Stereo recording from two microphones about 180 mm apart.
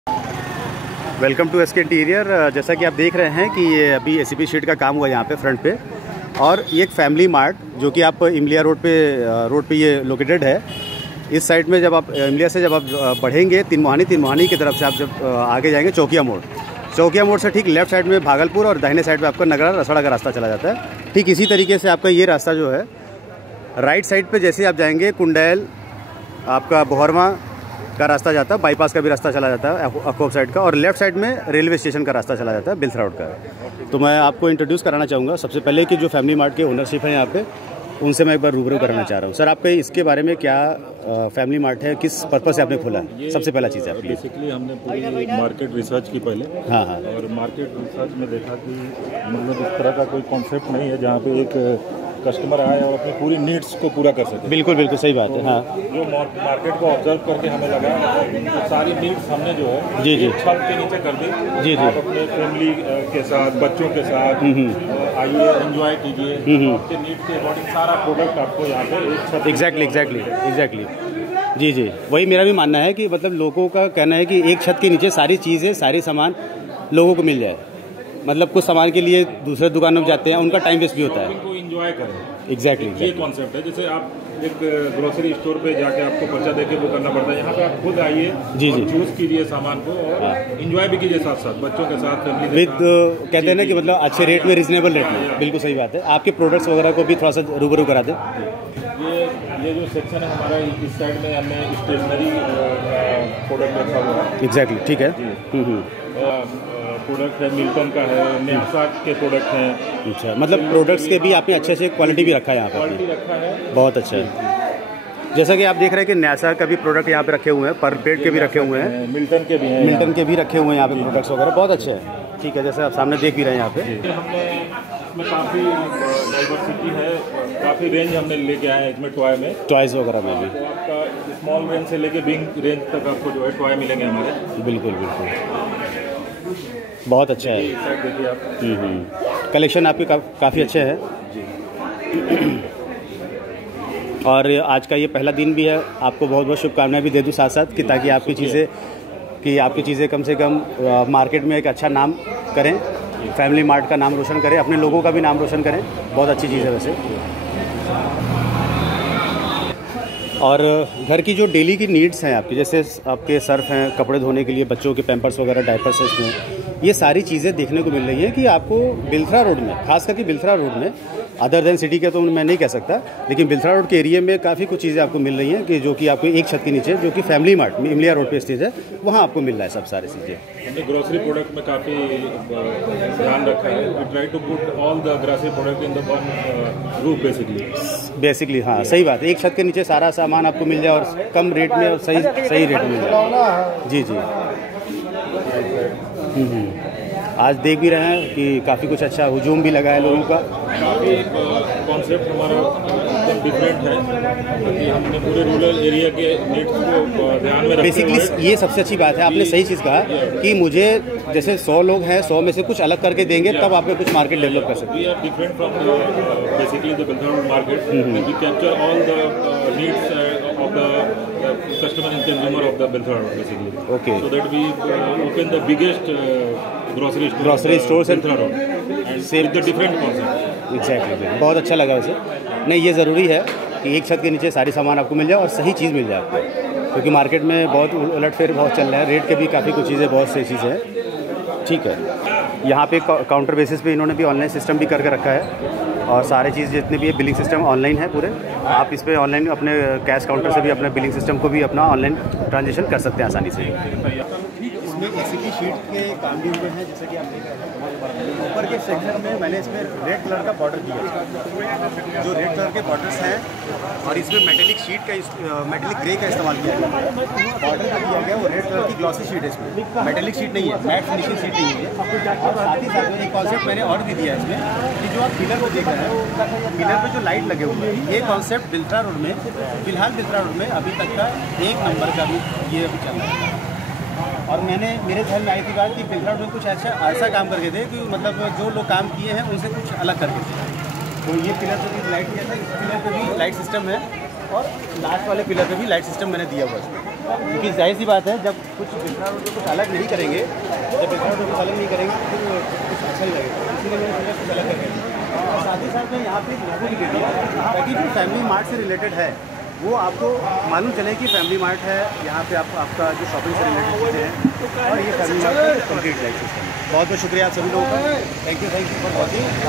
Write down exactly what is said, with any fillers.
Welcome to SK interior. जैसा कि आप देख रहे हैं कि ये अभी एसीपी शीट का काम हुआ यहाँ पे फ्रंट पे, और ये एक फैमिली मार्ट जो कि आप इमलिया रोड पे रोड पे ये लोकेटेड है। इस साइड में जब आप इमलिया से जब आप बढ़ेंगे तीन तीन की तरफ से आप जब आगे जाएंगे चौकिया मोड़, चौकिया मोड़ से ठीक लेफ्ट साइड में भागलपुर और दाहिने साइड में आपका नगरा रसड़ा का रास्ता चला जाता है। ठीक इसी तरीके से आपका ये रास्ता जो है राइट साइड पे जैसे आप जाएंगे कुंडैल, आपका बोहरमा का रास्ता जाता है, बाईपास का भी रास्ता चला जाता है अकोब साइड का, और लेफ्ट साइड में रेलवे स्टेशन का रास्ता चला जाता है बिल्थरा रोड का। तो मैं आपको इंट्रोड्यूस कराना चाहूँगा सबसे पहले कि जो फैमिली मार्ट के ओनरशिप है यहाँ पे, उनसे मैं एक बार रूबरू कराना चाह रहा हूँ। सर आपके इसके बारे में क्या फैमिली मार्ट है, किस पर्पस से आपने खोला है, सबसे पहला चीज़ है? बेसिकली हमने पूरी मार्केट रिसर्च की पहले, हाँ हाँ, और मार्केट रिसर्च में देखा कि मतलब इस तरह का कोई कॉन्सेप्ट नहीं है जहाँ पे एक कस्टमर आए और अपनी पूरी नीड्स को पूरा कर सके। बिल्कुल बिल्कुल सही बात है। हाँ, जो मार्केट को ऑब्जर्व करके हमें लगा तो सारी नीड्स हमने जो है जी जी छत के नीचे कर दी। जी जी, आप अपने फैमिली के साथ, बच्चों के साथ आइए, एंजॉय कीजिए, आपके नीड्स के अकॉर्डिंग सारा प्रोडक्ट आपको यहाँ पे एक छत। एग्जैक्टली एग्जैक्टली एग्जैक्टली जी जी, वही मेरा भी मानना है कि मतलब लोगों का कहना है कि एक छत के नीचे सारी चीज़ें, सारी सामान लोगों को मिल जाए। मतलब कुछ सामान के लिए दूसरे दुकानों में जाते हैं, उनका टाइम वेस्ट भी होता है। एंजॉय करें, एग्जैक्टली exactly, ये कॉन्सेप्ट है। जैसे आप एक ग्रोसरी स्टोर पे जाके आपको पर्चा देके वो करना पड़ता है, यहाँ पे आप खुद आइए जी जी, चूज कीजिए सामान को और एंजॉय भी कीजिए साथ साथ बच्चों के साथ, फैमिली विद कहते हैं ना कि मतलब अच्छे रेट में, रिजनेबल रेट में। बिल्कुल सही बात है। आपके प्रोडक्ट्स वगैरह को भी थोड़ा सा रूबरू करा दें। ये ये जो सेक्शन है हमारा, इस साइड में हमने स्टेशनरी प्रोडक्ट रखा हुआ है। एग्जैक्टली ठीक है। प्रोडक्ट है मिल्टन का है, नेक्सा के प्रोडक्ट हैं। अच्छा, मतलब प्रोडक्ट्स के भी आपने अच्छे से क्वालिटी भी रखा है यहाँ पे? क्वालिटी रखा है, बहुत अच्छा है। जैसा कि आप देख रहे हैं कि नेक्सा का भी प्रोडक्ट यहाँ पे रखे हुए हैं, पर पेड के भी रखे हुए हैं, मिल्टन के भी हैं, मिल्टन के भी रखे हुए हैं यहाँ पे प्रोडक्ट्स वगैरह, बहुत अच्छे हैं। ठीक है, जैसे आप सामने देख भी रहे हैं यहाँ पे हमने इसमें काफ़ी डाइवर्सिटी है, काफ़ी रेंज हमने लेके आए हैं इसमें टॉय में, टॉयज़ वगैरह में भी। तो आपका स्मॉल रेंज से लेके बिग रेंज तक आपको जो है टॉय मिलेंगे हमारे। बिल्कुल बिल्कुल, बहुत अच्छा है। देखिए आप कलेक्शन आपके का, काफ़ी अच्छे हैं जी। और आज का ये पहला दिन भी है, आपको बहुत बहुत शुभकामनाएं भी दे दूँ साथ साथ कि ताकि आपकी चीज़ें कि आपकी चीज़ें कम से कम मार्केट में एक अच्छा नाम करें, फैमिली मार्ट का नाम रोशन करें, अपने लोगों का भी नाम रोशन करें। बहुत अच्छी चीज़ है वैसे। और घर की जो डेली की नीड्स हैं आपकी, जैसे आपके सर्फ हैं, कपड़े धोने के लिए, बच्चों के पैम्पर्स वगैरह, डायपर्स हैं इसमें, ये सारी चीज़ें देखने को मिल रही हैं कि आपको बिलथरा रोड में, खास करके बिलथरा रोड में, अदर देन सिटी के तो मैं नहीं कह सकता, लेकिन बिलथरा रोड के एरिया में काफ़ी कुछ चीज़ें आपको मिल रही हैं कि जो कि आपको एक छत के नीचे, जो कि फैमिली मार्ट इमलिया रोड पे स्टेज है, वहाँ आपको मिल रहा है सब सारी चीज़ें। हमने ग्रोसरी प्रोडक्ट में काफ़ी ध्यान रखा है, we try to put all the grocery product in the one roof basically basically हाँ सही बात है, एक छत के नीचे सारा सामान आपको मिल जाए और कम रेट में और सही सही रेट में मिल जाए। जी जी आज देख भी रहे हैं कि काफ़ी कुछ अच्छा हुजूम भी लगा है लोगों का। काफ़ी कॉन्सेप्ट हमारा एकदम डिफरेंट है कि हमने पूरे रूरल एरिया के नीड्स को ध्यान में रखते बेसिकली ये सबसे अच्छी बात है, आपने सही चीज़ कहा कि मुझे जैसे सौ लोग हैं, सौ में से कुछ अलग करके देंगे तब आपको कुछ मार्केट डेवलप कर सकते हैं। Different from basically the बिलथरा road market, we capture all the needs of the uh, customer and consumer of the Bilathra Road basically. Okay. So that we uh, open the biggest uh, grocery store. Grocery uh, stores and Bilathra Road. And same with the different concept. Exactly. बहुत अच्छा लगा वैसे। नहीं ये ज़रूरी है कि एक छत के नीचे सारी सामान आपको मिल जाए और सही चीज़ मिल जाए आपको, क्योंकि मार्केट में बहुत उलट फेर बहुत चल रहा है, रेट के भी काफ़ी कुछ चीज़ें बहुत सही चीज़ें हैं। ठीक है, यहाँ पे काउंटर बेसिस पे इन्होंने भी ऑनलाइन सिस्टम भी करके रखा है और सारे चीज़ जितने भी है बिलिंग सिस्टम ऑनलाइन है पूरे। आप इस पर ऑनलाइन अपने कैश काउंटर से भी अपने बिलिंग सिस्टम को भी अपना ऑनलाइन ट्रांजेक्शन कर सकते हैं आसानी से। इसमें एसीपी शीट के काम भी हुए हैं, जैसे कि आप देख रहे हैं ऊपर के सेक्शन में मैंने इसमें रेड कलर का बॉर्डर दिया, जो रेड कलर के बॉर्डर्स हैं, और इसमें मेटेलिक शीट का मेटेलिक ग्रे का इस्तेमाल किया गया। बॉर्डर का दिया गया वो रेड कलर की ग्लॉसी शीट है, इसमें मेटेलिक शीट नहीं है, मैट फिनिशिंग शीट नहीं है। और साथ ही साथ में एक कॉन्सेप्ट मैंने और भी दिया है इसमें कि जो आप पिलर को देख रहे हैं, पिलर पे जो लाइट लगे हुए हैं, ये कॉन्सेप्ट बिलथरा रोड में फिलहाल बिलथरा रोड में अभी तक का एक नंबर का भी ये अभी चल रहा है। और मैंने मेरे ध्यान में आई थी बात कि बिलथरा रोड में कुछ ऐसा ऐसा काम करके थे कि मतलब जो लोग काम किए हैं उनसे कुछ अलग करके थे। तो ये पिलर पे भी लाइट दिया था, इस पिलर पे भी लाइट सिस्टम है और लास्ट वाले पिलर पे भी लाइट सिस्टम मैंने दिया हुआ है, क्योंकि जाहिर सी बात है जब कुछ बिलथरा रोड को कुछ अलग नहीं करेंगे, जब बिलथरा रोड को अलग नहीं करेंगे तो कुछ अच्छा नहीं लगेगा, इसलिए मैंने सोचा कुछ अलग करेंगे। और साथ ही साथ में यहाँ पे लोगों की डेटी है ताकि जो फैमिली मार्ट से रिलेटेड है वो आपको मालूम चले कि फैमिली मार्ट है, यहाँ पे आप आपका जो शॉपिंग से रिलेटेड चीज़ें हैं, और ये फैमिली मार्ट का कंप्लीट लाइफ सिस्टम है। बहुत बहुत शुक्रिया आप सभी लोगों का, thank you thank you for watching.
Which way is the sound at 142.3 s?
30° left (ahead or behind).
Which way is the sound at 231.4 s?
40° left (ahead or behind).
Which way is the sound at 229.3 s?
40° left (ahead or behind).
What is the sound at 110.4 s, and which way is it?
A man's voice, 40° left (ahead or behind).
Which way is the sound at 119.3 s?
25° left (ahead or behind).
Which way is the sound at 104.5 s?
45° left (ahead or behind).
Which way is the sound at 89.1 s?
20° left (ahead or behind).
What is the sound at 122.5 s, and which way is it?
Speech, 20° left (ahead or behind).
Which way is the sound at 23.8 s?
10° left (ahead or behind).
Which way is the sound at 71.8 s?
35° left (ahead or behind).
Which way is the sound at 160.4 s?
35° left (ahead or behind).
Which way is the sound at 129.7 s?
35° left (ahead or behind).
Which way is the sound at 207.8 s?
50° left (ahead or behind).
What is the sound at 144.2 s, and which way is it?
A man's voice, 35° left (ahead or behind).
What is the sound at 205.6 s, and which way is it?
A man's voice, 30° left (ahead or behind).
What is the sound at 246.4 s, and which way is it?
A man's voice, 60° left (ahead or behind).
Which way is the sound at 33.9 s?
25° left (ahead or behind).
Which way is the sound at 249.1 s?
55° left (ahead or behind).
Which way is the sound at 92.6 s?
45° left (ahead or behind).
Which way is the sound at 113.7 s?
40° left (ahead or behind).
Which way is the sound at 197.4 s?
50° left (ahead or behind).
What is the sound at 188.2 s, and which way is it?
Speech, 55° left (ahead or behind).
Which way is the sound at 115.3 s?
30° left (ahead or behind).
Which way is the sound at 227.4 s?
40° left (ahead or behind).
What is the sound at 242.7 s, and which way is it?
A man's voice, 40° left (ahead or behind).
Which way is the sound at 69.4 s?
30° left (ahead or behind).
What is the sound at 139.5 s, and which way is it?
A man's voice, 35° left (ahead or behind).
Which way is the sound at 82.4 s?
35° left (ahead or behind).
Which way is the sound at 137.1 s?
40° left (ahead or behind).